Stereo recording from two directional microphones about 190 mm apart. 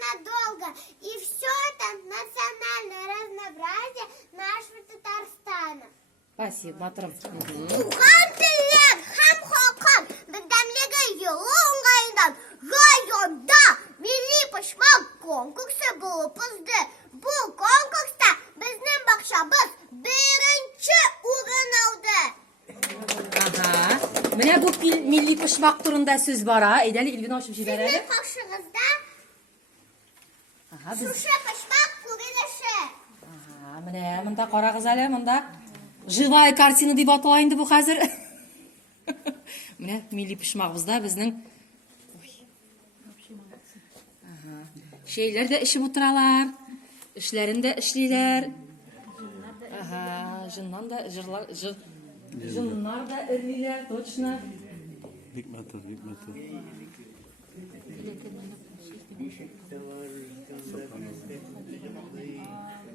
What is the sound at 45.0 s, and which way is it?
Speech, 50° left (ahead or behind).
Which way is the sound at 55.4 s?
40° left (ahead or behind).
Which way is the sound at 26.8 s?
Centre (ahead or behind).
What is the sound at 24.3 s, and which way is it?
Speech, 40° right (ahead or behind).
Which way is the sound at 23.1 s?
Centre (ahead or behind).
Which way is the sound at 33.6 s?
30° left (ahead or behind).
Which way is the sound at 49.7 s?
40° left (ahead or behind).